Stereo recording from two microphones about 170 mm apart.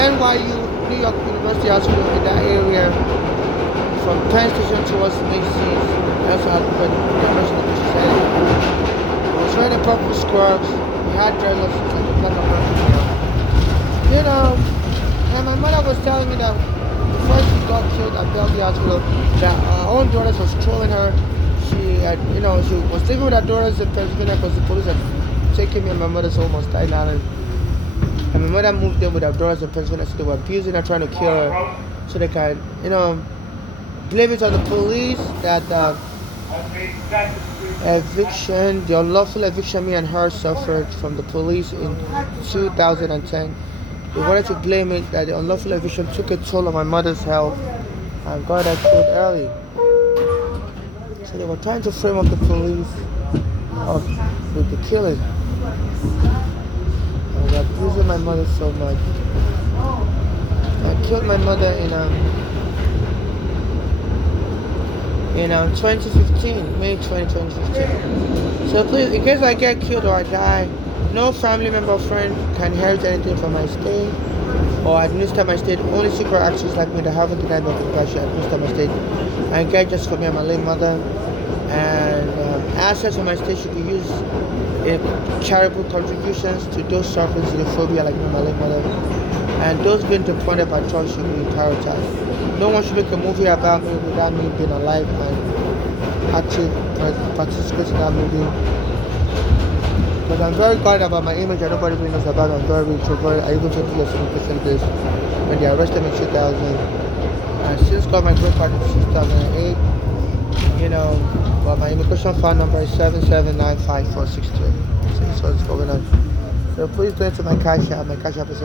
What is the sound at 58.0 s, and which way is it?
Speech, 30° right (ahead or behind).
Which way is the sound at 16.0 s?
30° right (ahead or behind).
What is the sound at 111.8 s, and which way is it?
Speech, 30° right (ahead or behind).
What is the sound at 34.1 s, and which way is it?
Speech, 30° right (ahead or behind).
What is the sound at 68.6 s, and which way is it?
Speech, 30° right (ahead or behind).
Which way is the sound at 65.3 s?
30° right (ahead or behind).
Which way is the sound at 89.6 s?
35° right (ahead or behind).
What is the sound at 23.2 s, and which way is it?
Speech, 35° right (ahead or behind).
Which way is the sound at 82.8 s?
35° right (ahead or behind).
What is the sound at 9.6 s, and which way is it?
Speech, 30° right (ahead or behind).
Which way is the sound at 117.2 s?
20° right (ahead or behind).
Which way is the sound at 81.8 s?
35° right (ahead or behind).